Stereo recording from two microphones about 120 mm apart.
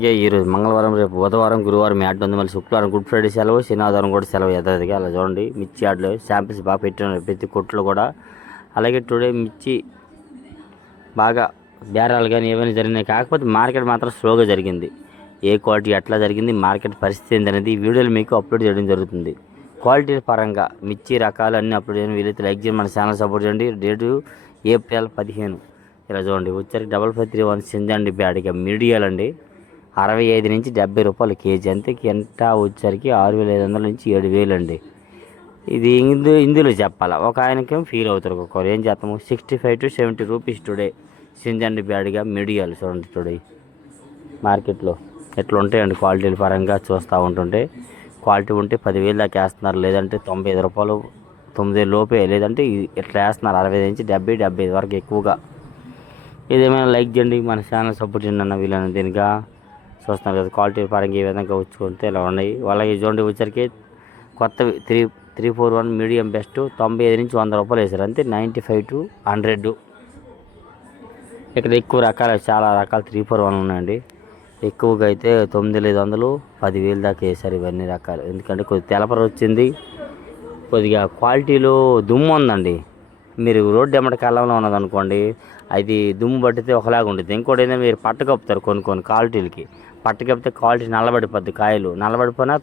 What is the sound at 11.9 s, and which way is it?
Speech, 40° left (ahead or behind).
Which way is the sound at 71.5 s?
45° left (ahead or behind).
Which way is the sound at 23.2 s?
30° left (ahead or behind).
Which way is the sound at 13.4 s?
20° left (ahead or behind).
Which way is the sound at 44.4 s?
15° left (ahead or behind).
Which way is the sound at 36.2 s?
40° left (ahead or behind).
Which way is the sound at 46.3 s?
20° left (ahead or behind).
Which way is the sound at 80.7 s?
30° left (ahead or behind).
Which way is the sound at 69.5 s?
20° left (ahead or behind).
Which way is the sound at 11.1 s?
30° left (ahead or behind).